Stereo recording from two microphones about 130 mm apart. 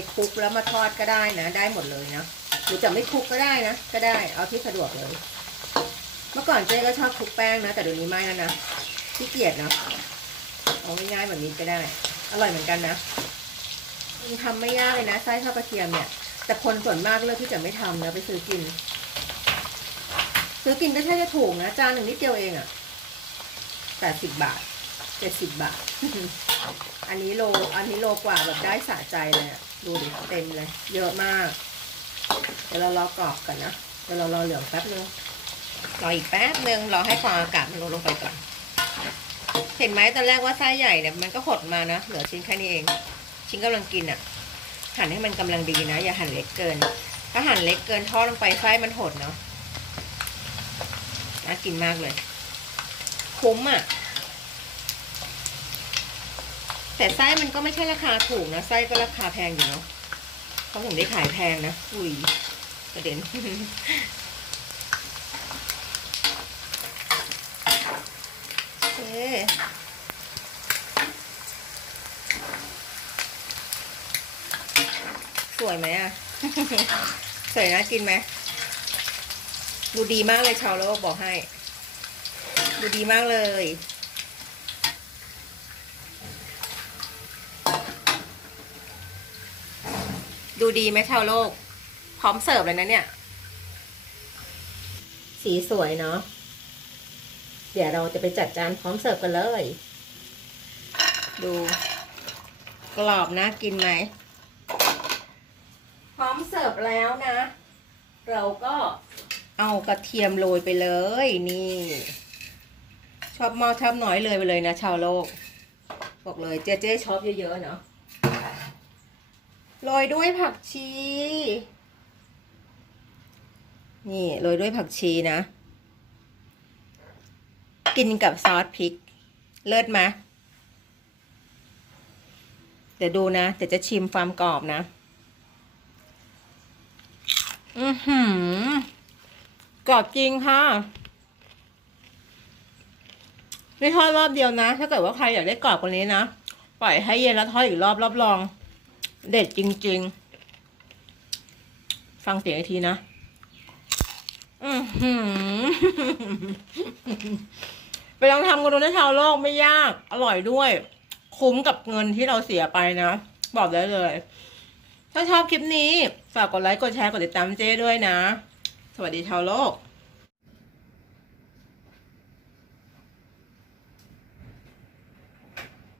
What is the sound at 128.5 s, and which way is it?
Speech, 50° left (ahead or behind).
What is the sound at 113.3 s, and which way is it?
A woman's voice, 90° left.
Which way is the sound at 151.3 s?
70° left (ahead or behind).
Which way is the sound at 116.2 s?
90° left.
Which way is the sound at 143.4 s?
60° left (ahead or behind).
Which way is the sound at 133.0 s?
60° left (ahead or behind).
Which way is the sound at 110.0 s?
80° left.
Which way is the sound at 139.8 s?
65° left (ahead or behind).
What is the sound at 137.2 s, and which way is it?
Biting, 40° left (ahead or behind).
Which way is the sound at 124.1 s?
90° left.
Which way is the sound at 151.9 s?
60° left (ahead or behind).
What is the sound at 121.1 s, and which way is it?
A woman's voice, 70° left (ahead or behind).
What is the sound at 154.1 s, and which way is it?
A woman's voice, 40° left (ahead or behind).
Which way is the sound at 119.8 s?
90° left.